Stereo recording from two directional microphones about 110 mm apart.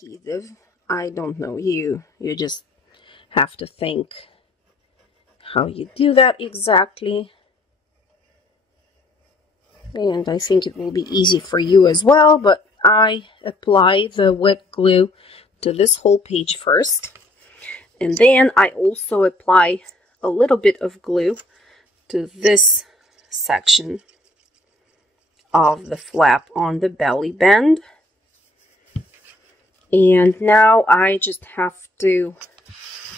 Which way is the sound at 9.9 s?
40° left (ahead or behind).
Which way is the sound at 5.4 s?
60° left (ahead or behind).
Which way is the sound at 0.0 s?
30° left (ahead or behind).